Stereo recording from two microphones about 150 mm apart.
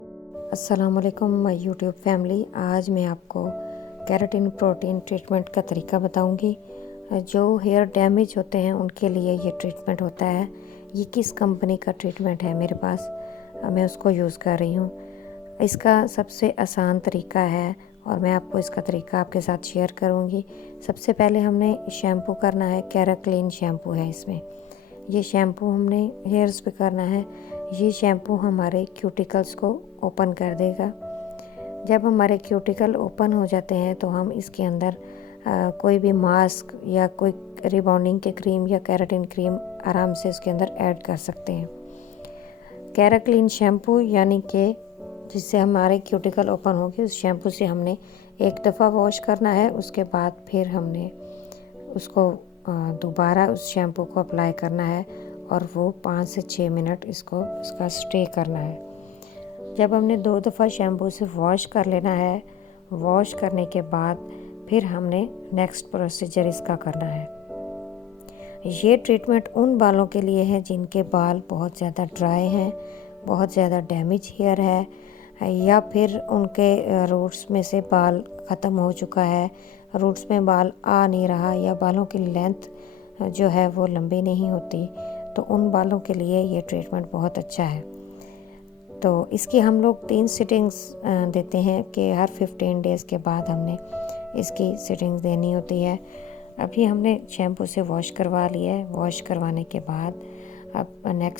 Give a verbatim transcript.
अस्सलाम वालेकुम my YouTube family. आज मैं आपको केराटिन प्रोटीन ट्रीटमेंट का तरीका बताऊंगी। जो हेयर डैमेज होते हैं उनके लिए ये ट्रीटमेंट होता है। ये किस कंपनी का ट्रीटमेंट है मेरे पास, मैं उसको यूज़ कर रही हूँ। इसका सबसे आसान तरीका है और मैं आपको इसका तरीका आपके साथ शेयर करूँगी। सबसे पहले हमने शैम्पू करना है। केराक्लीन शैम्पू है इसमें। ये शैम्पू हमने हेयर्स पे करना है। ये शैम्पू हमारे क्यूटिकल्स को ओपन कर देगा। जब हमारे क्यूटिकल ओपन हो जाते हैं तो हम इसके अंदर आ, कोई भी मास्क या कोई रिबाउंडिंग के क्रीम या केराटिन क्रीम आराम से इसके अंदर ऐड कर सकते हैं। केराक्लीन शैम्पू यानी कि जिससे हमारे क्यूटिकल ओपन होगी, उस शैम्पू से हमने एक दफ़ा वॉश करना है। उसके बाद फिर हमने उसको दोबारा उस शैम्पू को अप्लाई करना है और वो पाँच से छः मिनट इसको इसका स्टे करना है। जब हमने दो दफ़ा शैम्पू से वॉश कर लेना है, वॉश करने के बाद फिर हमने नेक्स्ट प्रोसीजर इसका करना है। ये ट्रीटमेंट उन बालों के लिए है जिनके बाल बहुत ज़्यादा ड्राई हैं, बहुत ज़्यादा डैमेज हेयर है, या फिर उनके रूट्स में से बाल ख़त्म हो चुका है, रूट्स में बाल आ नहीं रहा, या बालों की लेंथ जो है वो लंबी नहीं होती, तो उन बालों के लिए ये ट्रीटमेंट बहुत अच्छा है। तो इसकी हम लोग तीन सिटिंग्स देते हैं कि हर फिफ्टीन डेज़ के बाद हमने इसकी सिटिंग्स देनी होती है। अभी हमने शैम्पू से वॉश करवा लिया है। वॉश करवाने के बाद अब नेक्स्ट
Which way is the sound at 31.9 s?
65° left (ahead or behind).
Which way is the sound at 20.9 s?
70° left (ahead or behind).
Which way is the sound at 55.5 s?
80° left.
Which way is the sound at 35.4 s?
80° left.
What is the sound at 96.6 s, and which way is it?
A woman's voice, 60° left (ahead or behind).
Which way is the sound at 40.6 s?
70° left (ahead or behind).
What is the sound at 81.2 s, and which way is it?
A woman's voice, 75° left (ahead or behind).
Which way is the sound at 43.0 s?
85° left.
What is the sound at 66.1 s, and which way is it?
Speech, 65° left (ahead or behind).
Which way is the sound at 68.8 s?
65° left (ahead or behind).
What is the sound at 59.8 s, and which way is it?
A woman's voice, 50° left (ahead or behind).